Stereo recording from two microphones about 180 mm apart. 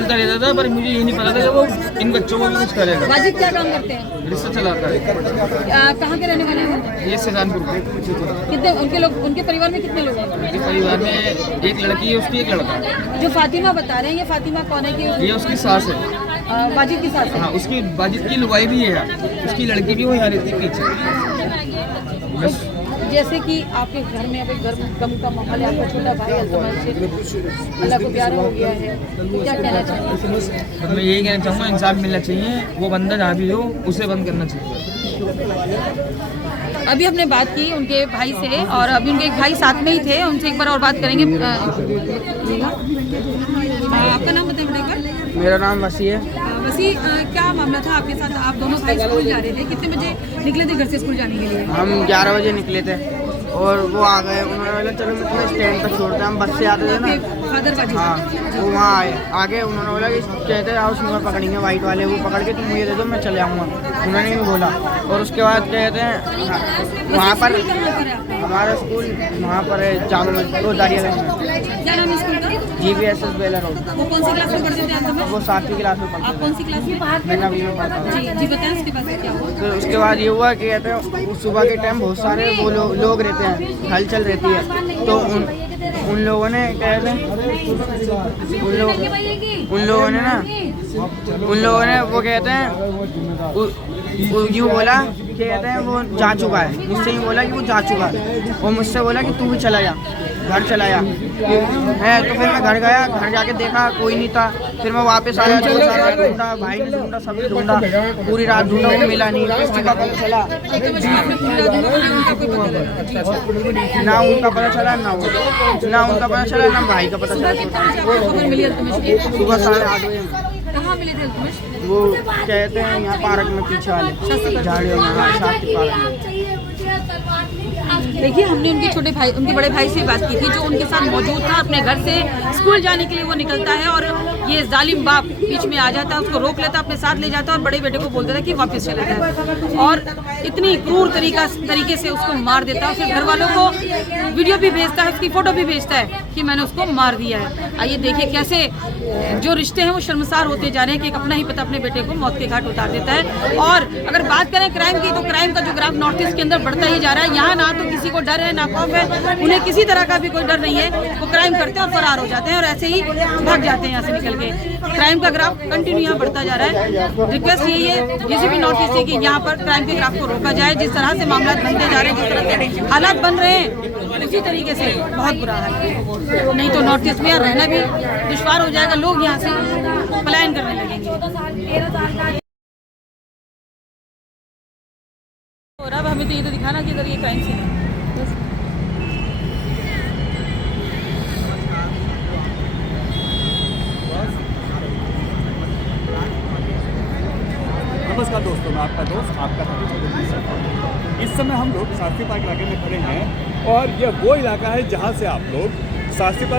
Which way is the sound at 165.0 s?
10° right (ahead or behind).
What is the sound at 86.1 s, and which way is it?
Speech, 15° right (ahead or behind).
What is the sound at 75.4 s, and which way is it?
Speech, 15° right (ahead or behind).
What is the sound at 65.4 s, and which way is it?
Speech, 10° right (ahead or behind).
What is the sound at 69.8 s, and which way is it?
Speech, 10° right (ahead or behind).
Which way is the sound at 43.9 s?
45° right (ahead or behind).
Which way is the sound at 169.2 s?
10° right (ahead or behind).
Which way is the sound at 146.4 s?
5° right (ahead or behind).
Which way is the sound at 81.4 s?
25° right (ahead or behind).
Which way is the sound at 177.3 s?
15° right (ahead or behind).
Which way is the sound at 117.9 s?
60° right (ahead or behind).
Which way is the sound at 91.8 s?
5° right (ahead or behind).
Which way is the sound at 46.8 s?
60° right (ahead or behind).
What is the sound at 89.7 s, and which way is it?
Speech, 10° right (ahead or behind).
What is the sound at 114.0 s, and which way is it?
Speech, 15° right (ahead or behind).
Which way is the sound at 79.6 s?
10° right (ahead or behind).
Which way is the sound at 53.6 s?
10° right (ahead or behind).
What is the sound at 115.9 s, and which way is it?
A woman's voice, 10° right (ahead or behind).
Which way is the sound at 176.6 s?
Centre (ahead or behind).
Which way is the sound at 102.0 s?
10° right (ahead or behind).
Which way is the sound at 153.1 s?
5° right (ahead or behind).